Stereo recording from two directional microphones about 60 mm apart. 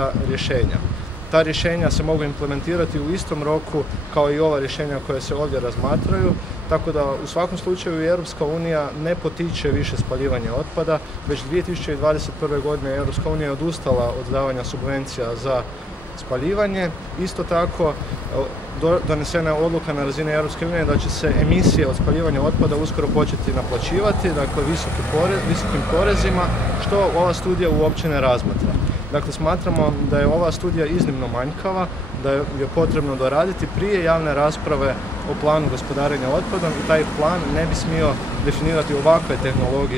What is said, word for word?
rješenja. Ta rješenja se mogu implementirati u istom roku kao i ova rješenja koja se ovdje razmatraju, tako da u svakom slučaju Europska unija ne potiče više spaljivanje otpada. Već dvije tisuće dvadeset prve. godine Europska unija je odustala od davanja subvencija za spaljivanje. Isto tako donesena je odluka na razini Europske unije da će se emisije od spaljivanja otpada uskoro početi naplaćivati, dakle visoki porez, visokim porezima, što ova studija uopće ne razmatra. Dakle, smatramo da je ova studija iznimno manjkava, da je potrebno doraditi prije javne rasprave o planu gospodarenja otpadom i taj plan ne bi smio definirati ovakve tehnologije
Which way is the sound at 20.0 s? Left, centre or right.
Centre.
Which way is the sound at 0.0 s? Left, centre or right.
Centre.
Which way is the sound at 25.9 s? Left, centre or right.
Centre.